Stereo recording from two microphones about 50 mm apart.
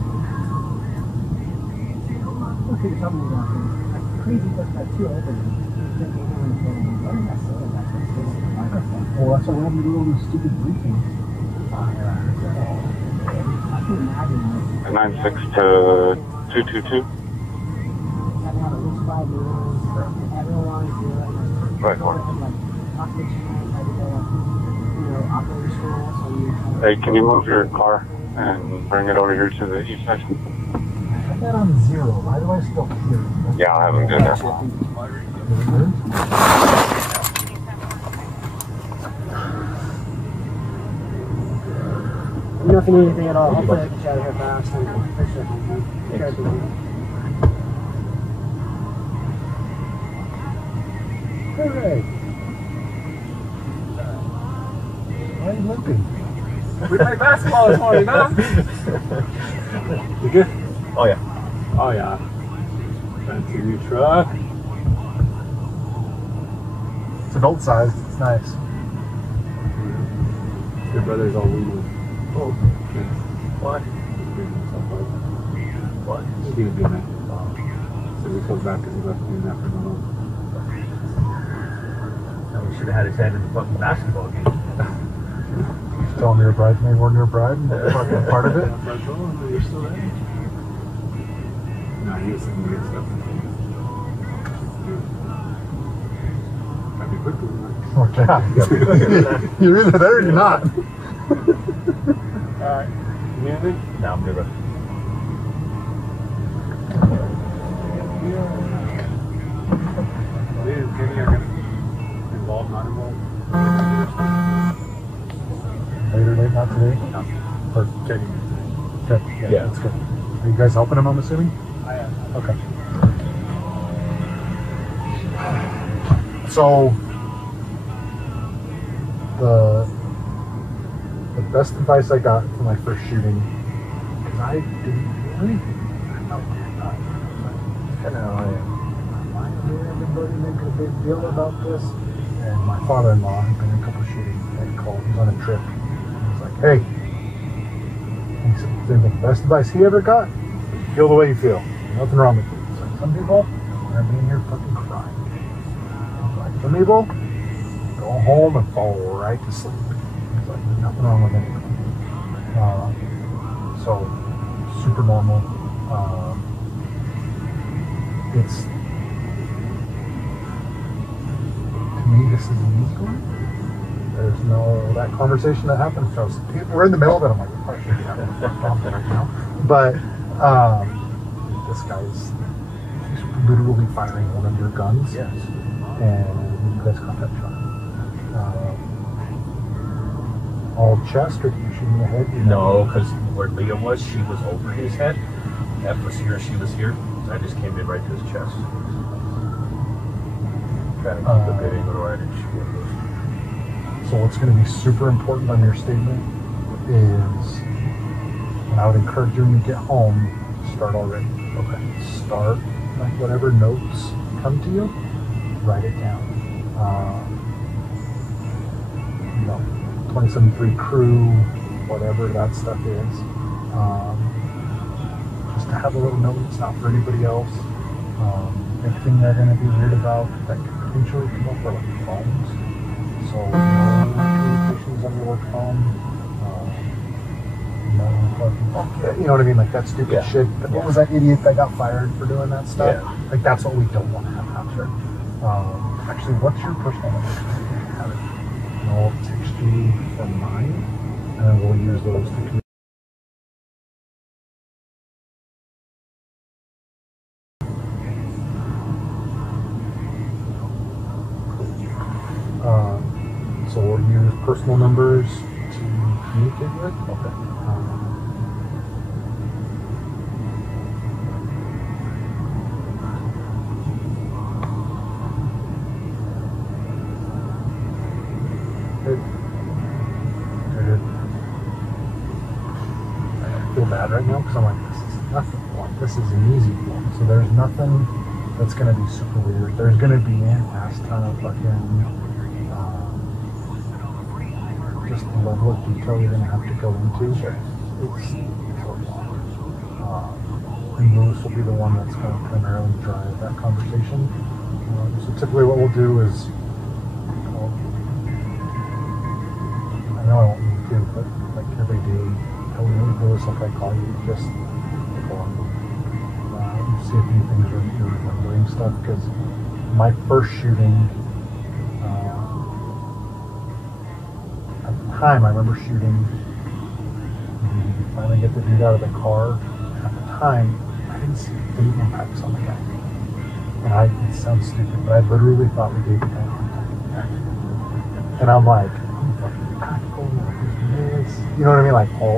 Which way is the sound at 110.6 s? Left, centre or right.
Centre.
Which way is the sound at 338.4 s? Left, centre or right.
Centre.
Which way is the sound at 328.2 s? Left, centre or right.
Centre.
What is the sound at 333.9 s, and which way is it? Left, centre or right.
A man's voice, centre.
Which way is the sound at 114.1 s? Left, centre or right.
Centre.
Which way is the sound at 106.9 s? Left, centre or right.
Centre.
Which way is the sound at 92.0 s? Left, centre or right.
Centre.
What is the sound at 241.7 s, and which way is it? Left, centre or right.
Speech, centre.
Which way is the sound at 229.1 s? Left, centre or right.
Centre.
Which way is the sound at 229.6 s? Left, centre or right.
Centre.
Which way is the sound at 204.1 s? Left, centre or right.
Centre.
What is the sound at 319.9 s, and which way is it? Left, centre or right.
A man's voice, centre.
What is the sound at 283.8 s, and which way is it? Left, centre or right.
Vehicle, centre.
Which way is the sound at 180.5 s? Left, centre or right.
Left.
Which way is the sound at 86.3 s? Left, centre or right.
Centre.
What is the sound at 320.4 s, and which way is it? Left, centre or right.
Speech, centre.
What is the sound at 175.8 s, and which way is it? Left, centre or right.
A man's voice, centre.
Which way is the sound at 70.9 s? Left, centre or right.
Centre.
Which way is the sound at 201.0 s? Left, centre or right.
Centre.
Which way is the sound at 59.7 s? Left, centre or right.
Centre.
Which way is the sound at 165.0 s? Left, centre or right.
Centre.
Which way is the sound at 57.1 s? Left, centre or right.
Centre.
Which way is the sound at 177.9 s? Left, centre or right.
Centre.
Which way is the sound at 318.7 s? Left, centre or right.
Centre.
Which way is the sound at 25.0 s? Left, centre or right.
Centre.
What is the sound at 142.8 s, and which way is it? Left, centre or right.
Speech, centre.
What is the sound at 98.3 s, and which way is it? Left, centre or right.
Speech, centre.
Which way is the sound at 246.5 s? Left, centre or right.
Left.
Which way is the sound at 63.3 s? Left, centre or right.
Centre.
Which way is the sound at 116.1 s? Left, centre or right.
Centre.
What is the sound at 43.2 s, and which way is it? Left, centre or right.
Speech, centre.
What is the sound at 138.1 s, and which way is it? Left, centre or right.
Speech, centre.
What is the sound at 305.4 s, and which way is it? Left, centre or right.
Speech, centre.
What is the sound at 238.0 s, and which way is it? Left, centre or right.
Speech, centre.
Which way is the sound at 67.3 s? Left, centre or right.
Left.